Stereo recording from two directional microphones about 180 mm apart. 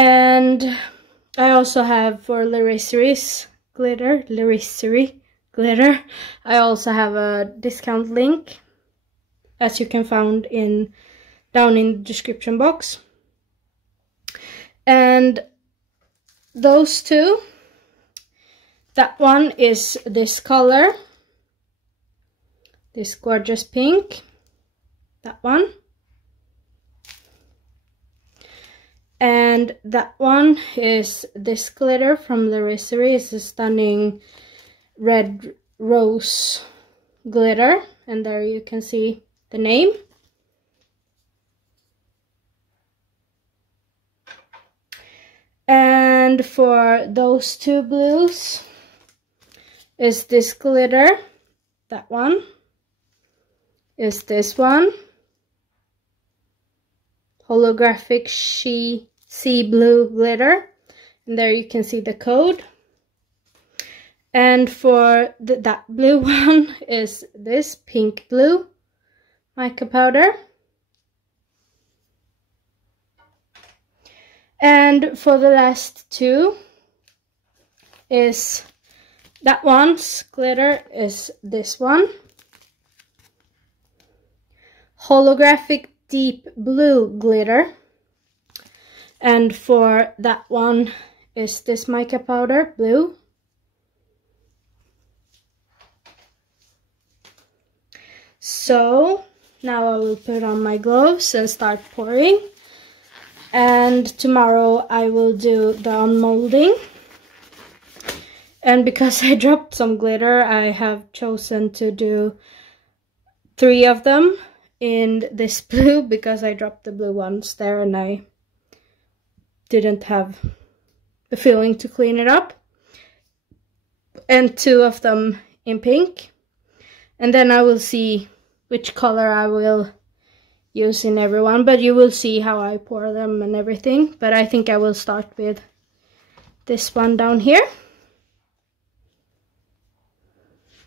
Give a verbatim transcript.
And I also have for Lyriceries glitter, Lyricery glitter, I also have a discount link, as you can find in down in the description box. And those two, that one is this color, this gorgeous pink, that one. And that one is this glitter from Lyricery. It's a stunning red rose glitter, and there you can see the name. And for those two blues is this glitter. That one is this one, holographic she sea blue glitter, and there you can see the code. And for the, that blue one is this pink blue mica powder. And for the last two is that one's glitter is this one, holographic deep blue glitter. And for that one is this mica powder blue. So now I will put on my gloves and start pouring. And tomorrow I will do the unmolding. And because I dropped some glitter, I have chosen to do three of them in this blue, because I dropped the blue ones there and I didn't have the feeling to clean it up. And two of them in pink. And then I will see which color I will use in everyone, but you will see how I pour them and everything. But I think I will start with this one down here.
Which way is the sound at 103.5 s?
30° right (ahead or behind).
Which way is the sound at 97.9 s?
55° right (ahead or behind).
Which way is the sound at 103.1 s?
5° right (ahead or behind).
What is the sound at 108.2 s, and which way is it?
Speech, 40° right (ahead or behind).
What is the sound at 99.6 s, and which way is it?
Speech, 35° right (ahead or behind).